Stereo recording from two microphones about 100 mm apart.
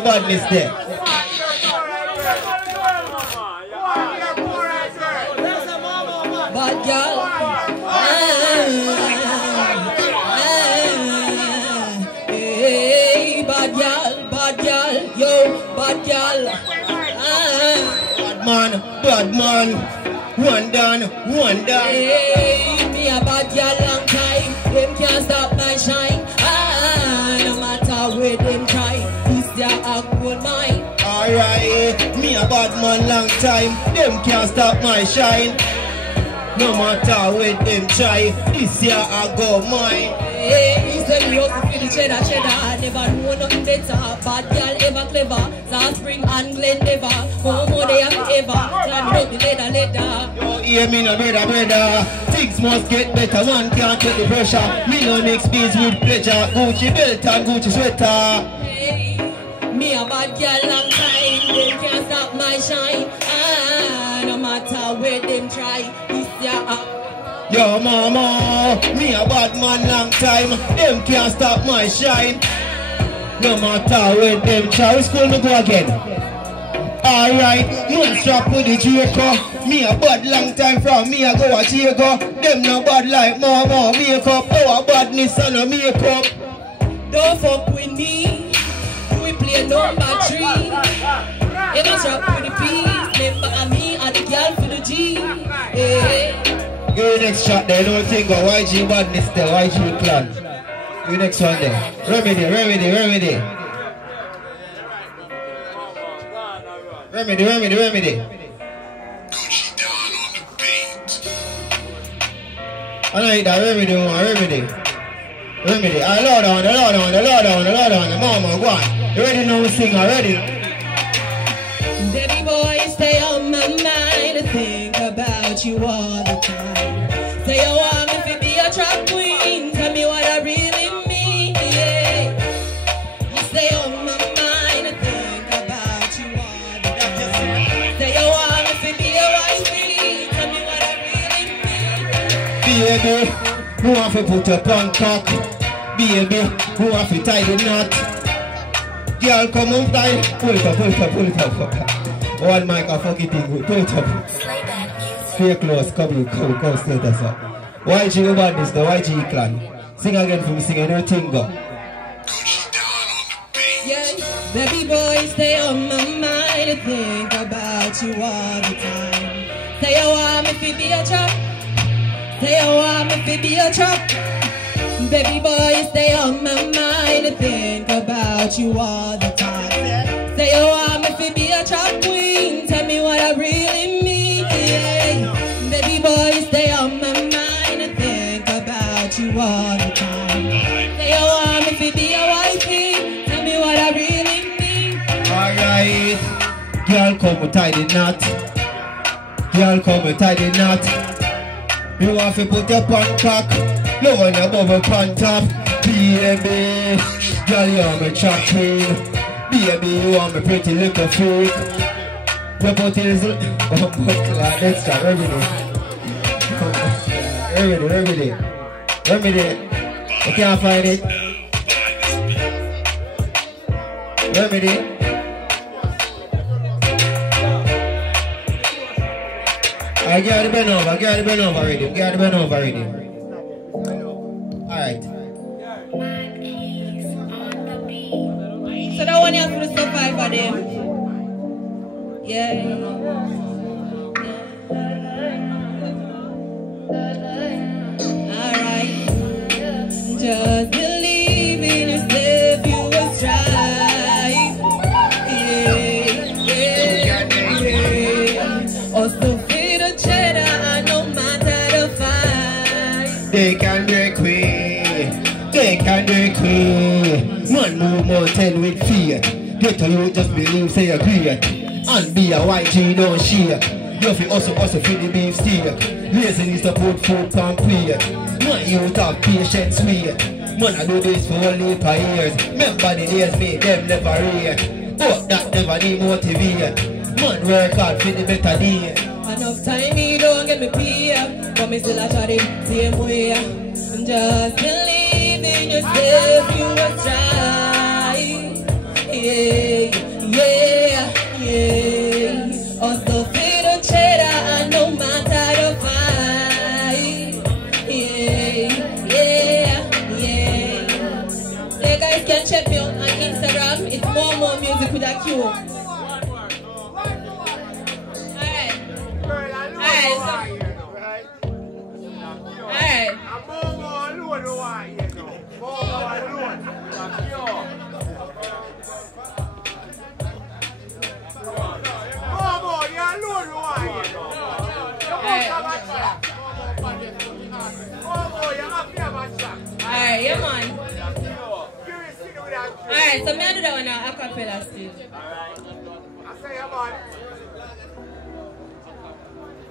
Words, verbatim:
badness there. Bad girl. Hey, bad girl, bad girl, yo, bad girl. Bad man, bad man. One down, one down. Hey, me a bad girl long time. Them can't stop my shine. Ah, no matter where them try, this their actual mine. Alright, me a bad man long time. Them can't stop my shine. No matter where them try, this year I go mine. Hey, he said we also feel the cheddar, cheddar. Never know nothing better. Bad girl ever clever. Last spring and Glen never. More money have ever. Climbing up the ladder, ladder. Yo, hear me no brother, brother. Things must get better. One can't take the pressure. Me no mix beats with pleasure. Gucci belt and Gucci sweater. Hey, me a bad girl long time. They can't stop my shine. Ah, no matter where them try. Yeah. Yo mama, me a bad man long time. Them can't stop my shine. No matter where them try. We school me go again. Alright, one strap with the Draco. Me a bad long time from me I go a Jago. Them no bad like mama make up. Our badness and no make up. Don't fuck with me. We play number three. Ever strap with the peace. Remember me and the girl for the G. Hey. Give the next shot there, don't think of Y G badness there, Y G clan. Give the next one there. Remedy, remedy, remedy. Remedy, remedy, remedy. Gucci down on the beat. I like that remedy one, remedy. Remedy. I load on, the load on, the load on, the load on, the mama, go on. You ready now to sing already? Baby boy, stay on my mind to think about you all the time. Say you want me to be a trap queen. Tell me what I really mean, yeah. You stay on my mind to think about you all the time. Say you want me to be a wifey. Tell me what I really mean. Baby, who want to put up on cock? Baby, who want to tie the knot? Girl, come on, tie. Pull it up, pull it up, pull it up. One mic, I fuck it in good. Pull it up. Stay close, come in, come, come, stay that's up. Y G badness, the Y G clan. Sing again for me, sing anything go. Yeah, baby boy, stay on my mind to think about you all the time. Say you want me to be a trap. Say you want me to be a trap. Baby boy, stay on my mind to think about you all the time. Say you want me to be a trap queen. Tell me what I really mean. Yeah. Baby boy, stay on my mind. about you all the time. Say you want me to be a wifey, tell me what I really mean. Alright, girl come tie the knot. Girl come tie the knot. You want to put your pan cock, low on your bubble pan top. Baby, girl you want me track queen. Baby you want me pretty little freak. You put his bumper clad extra every day. Every day, every day. Every day. You can't find it. Every day. I got the bend over, I got the bend over already. I got the bend over already. Alright. So that one has to survive by them. Yeah. Just believe in yourself, you will strive. Yeah, yeah, yeah. Also feed a cheddar and no matter the fight. They can break quick, they can break quick. One more mountain with fear. Get a you just believe, say agree. And be a white G, don't share. You feel also also feel the beef steak. Laziness to put food on plate. Man, you have patience with. Man, I do this for only for years. Remember the days made them never rate. But that never demotivate. Man, work hard for the better day. Enough time he don't get me pay. But me still a try the same way. Just believe in yourself, you will try. Yeah, yeah, yeah. Also feed a cheddar and no matter the fight. Yeah, yeah, yeah. Hey guys, can check me out on Instagram. It's more more music with a Q. Alright. Alright. Alright. Alright, yeah man. Alright, so me I do that one now, a cappella stage. Alright. I say about it.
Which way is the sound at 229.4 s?
20° left (ahead or behind).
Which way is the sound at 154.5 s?
15° left (ahead or behind).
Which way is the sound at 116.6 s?
15° left (ahead or behind).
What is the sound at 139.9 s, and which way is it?
Music, 15° left (ahead or behind).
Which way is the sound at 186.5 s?
15° left (ahead or behind).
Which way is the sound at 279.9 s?
15° left (ahead or behind).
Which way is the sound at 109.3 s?
15° left (ahead or behind).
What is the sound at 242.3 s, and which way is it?
Music, 15° left (ahead or behind).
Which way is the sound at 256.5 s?
15° left (ahead or behind).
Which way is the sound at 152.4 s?
15° left (ahead or behind).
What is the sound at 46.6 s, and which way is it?
Music, 15° left (ahead or behind).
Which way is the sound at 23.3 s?
15° left (ahead or behind).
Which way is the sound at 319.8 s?
15° left (ahead or behind).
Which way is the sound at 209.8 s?
20° left (ahead or behind).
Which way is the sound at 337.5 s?
55° left (ahead or behind).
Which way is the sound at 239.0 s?
15° left (ahead or behind).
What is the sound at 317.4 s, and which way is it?
Music, 15° left (ahead or behind).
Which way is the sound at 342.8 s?
15° left (ahead or behind).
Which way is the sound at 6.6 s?
15° left (ahead or behind).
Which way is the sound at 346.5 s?
Centre (ahead or behind).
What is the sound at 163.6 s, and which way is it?
Music, 15° left (ahead or behind).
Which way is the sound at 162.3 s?
15° left (ahead or behind).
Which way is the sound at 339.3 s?
15° left (ahead or behind).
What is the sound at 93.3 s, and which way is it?
Music, 15° left (ahead or behind).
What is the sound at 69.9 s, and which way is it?
Music, 15° left (ahead or behind).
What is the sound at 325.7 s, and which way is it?
Music, 50° left (ahead or behind).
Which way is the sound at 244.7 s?
15° left (ahead or behind).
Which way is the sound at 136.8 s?
15° left (ahead or behind).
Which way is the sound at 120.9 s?
15° left (ahead or behind).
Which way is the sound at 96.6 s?
15° left (ahead or behind).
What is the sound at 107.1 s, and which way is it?
Speech, 15° left (ahead or behind).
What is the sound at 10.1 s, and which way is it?
Music, 15° left (ahead or behind).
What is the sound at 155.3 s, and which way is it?
Speech, 15° left (ahead or behind).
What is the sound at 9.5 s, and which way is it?
Chatter, 55° left (ahead or behind).